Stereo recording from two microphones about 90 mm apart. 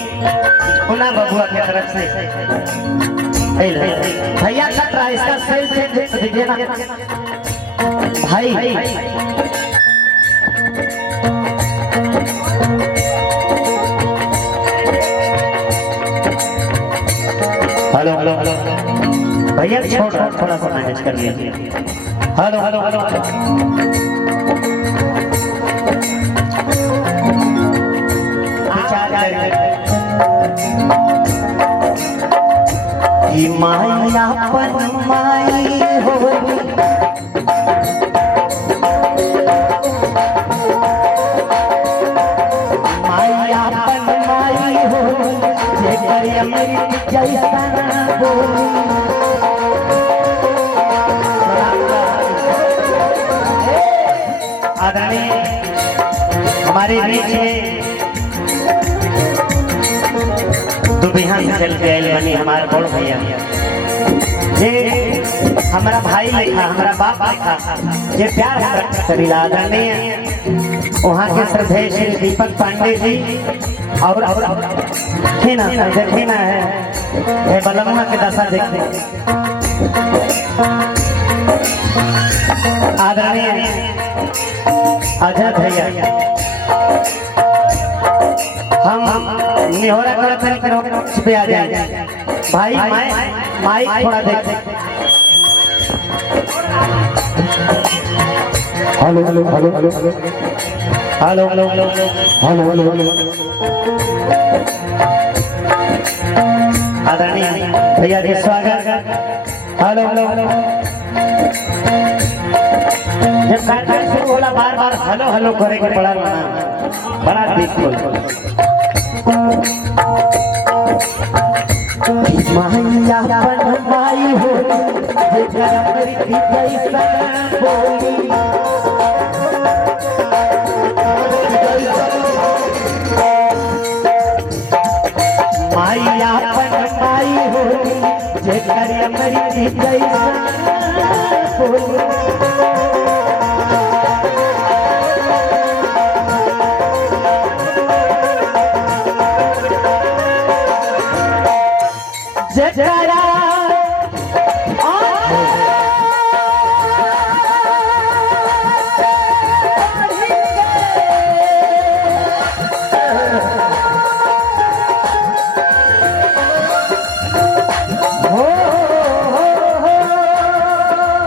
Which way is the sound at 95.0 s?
20° right (ahead or behind).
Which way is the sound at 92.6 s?
25° right (ahead or behind).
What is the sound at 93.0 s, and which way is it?
Speech, 20° right (ahead or behind).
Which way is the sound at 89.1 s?
20° right (ahead or behind).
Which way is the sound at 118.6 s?
20° right (ahead or behind).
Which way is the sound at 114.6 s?
50° right (ahead or behind).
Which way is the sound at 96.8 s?
25° right (ahead or behind).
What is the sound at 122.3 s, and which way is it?
Speech, 25° right (ahead or behind).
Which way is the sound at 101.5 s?
30° right (ahead or behind).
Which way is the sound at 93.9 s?
40° right (ahead or behind).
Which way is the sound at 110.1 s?
20° right (ahead or behind).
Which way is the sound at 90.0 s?
45° right (ahead or behind).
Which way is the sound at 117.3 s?
25° right (ahead or behind).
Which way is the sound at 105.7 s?
25° right (ahead or behind).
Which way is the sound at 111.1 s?
20° right (ahead or behind).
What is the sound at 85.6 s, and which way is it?
Music, 20° right (ahead or behind).